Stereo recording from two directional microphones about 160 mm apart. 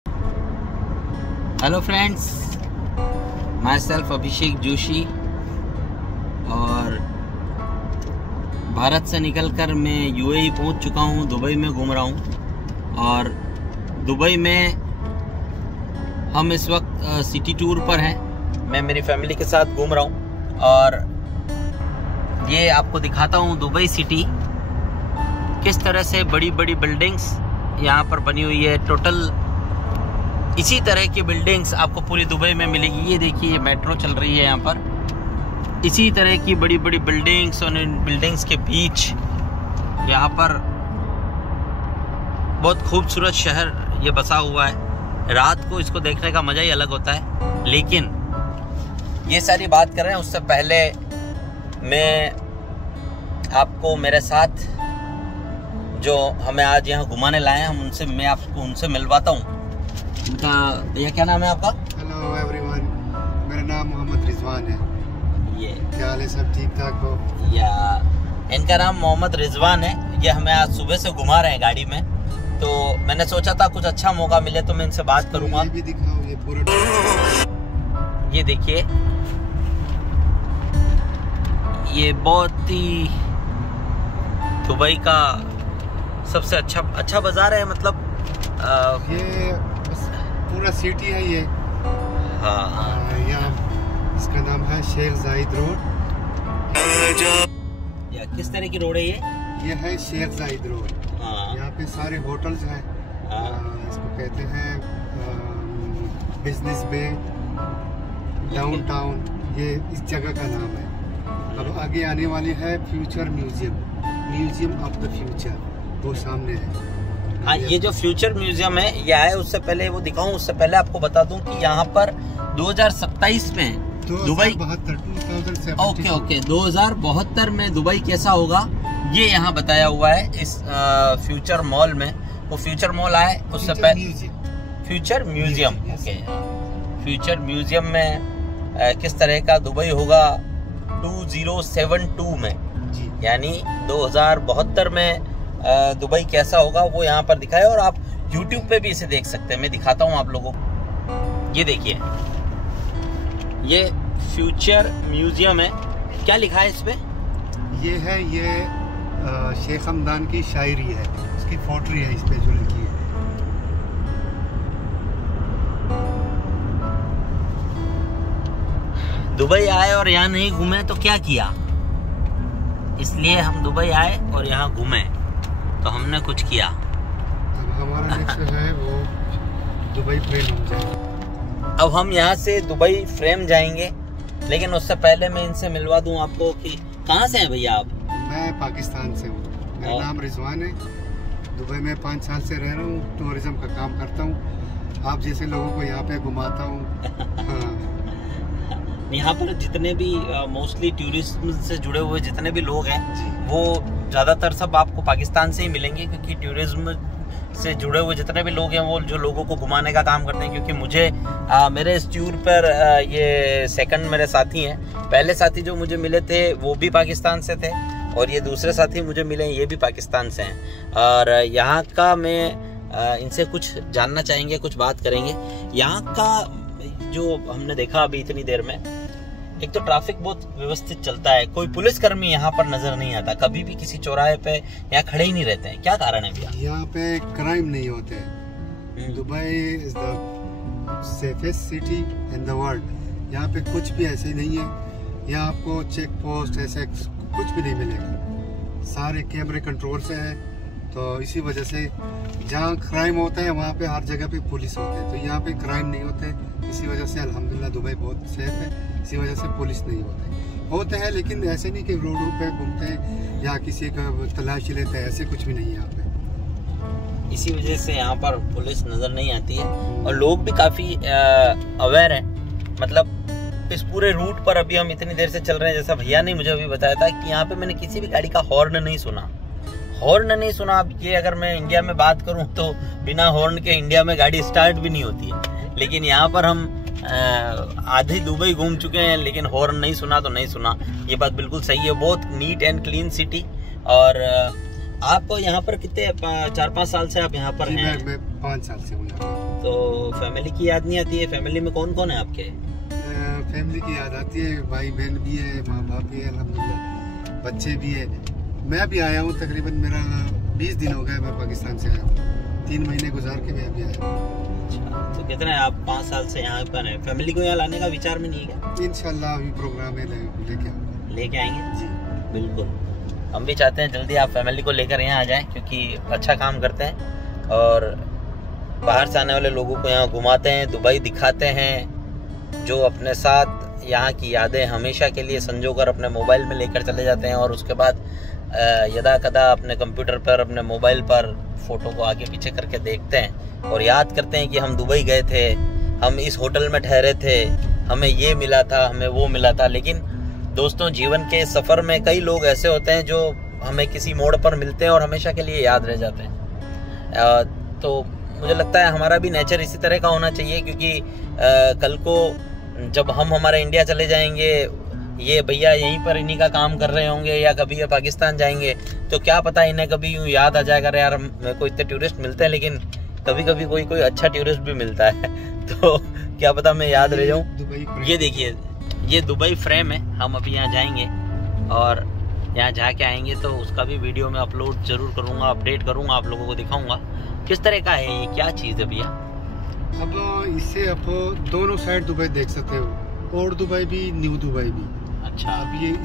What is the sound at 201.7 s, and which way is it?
Speech, 5° right (ahead or behind).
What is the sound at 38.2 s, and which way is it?
Speech, centre (ahead or behind).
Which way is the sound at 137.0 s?
Centre (ahead or behind).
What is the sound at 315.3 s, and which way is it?
Speech, 50° left (ahead or behind).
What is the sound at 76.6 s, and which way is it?
Speech, 5° right (ahead or behind).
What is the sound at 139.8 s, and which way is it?
Music, 15° right (ahead or behind).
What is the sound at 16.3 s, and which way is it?
Speech, 10° right (ahead or behind).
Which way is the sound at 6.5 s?
15° right (ahead or behind).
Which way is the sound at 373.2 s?
20° right (ahead or behind).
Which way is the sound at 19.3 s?
10° right (ahead or behind).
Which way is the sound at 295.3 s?
40° left (ahead or behind).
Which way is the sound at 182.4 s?
20° right (ahead or behind).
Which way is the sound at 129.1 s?
Centre (ahead or behind).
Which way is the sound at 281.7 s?
5° right (ahead or behind).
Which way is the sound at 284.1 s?
20° right (ahead or behind).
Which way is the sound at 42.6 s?
Centre (ahead or behind).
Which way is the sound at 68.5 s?
Centre (ahead or behind).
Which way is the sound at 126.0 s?
20° left (ahead or behind).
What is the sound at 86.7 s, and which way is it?
Speech, 10° right (ahead or behind).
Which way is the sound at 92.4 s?
10° right (ahead or behind).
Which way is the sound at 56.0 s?
5° right (ahead or behind).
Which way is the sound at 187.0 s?
40° left (ahead or behind).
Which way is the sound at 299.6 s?
50° left (ahead or behind).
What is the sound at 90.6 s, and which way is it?
Speech, 80° right.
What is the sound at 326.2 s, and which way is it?
Speech, 25° right (ahead or behind).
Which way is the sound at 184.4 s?
Centre (ahead or behind).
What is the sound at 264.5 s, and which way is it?
Speech, 10° right (ahead or behind).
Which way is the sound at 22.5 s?
5° right (ahead or behind).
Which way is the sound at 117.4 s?
35° left (ahead or behind).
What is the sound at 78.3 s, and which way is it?
Speech, 15° right (ahead or behind).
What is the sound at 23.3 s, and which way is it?
Speech, 10° right (ahead or behind).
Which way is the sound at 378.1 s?
Centre (ahead or behind).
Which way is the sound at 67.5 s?
30° left (ahead or behind).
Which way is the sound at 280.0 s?
25° right (ahead or behind).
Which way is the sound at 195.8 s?
10° right (ahead or behind).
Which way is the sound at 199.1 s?
40° left (ahead or behind).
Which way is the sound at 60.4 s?
15° left (ahead or behind).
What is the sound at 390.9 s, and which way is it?
Speech, 45° right (ahead or behind).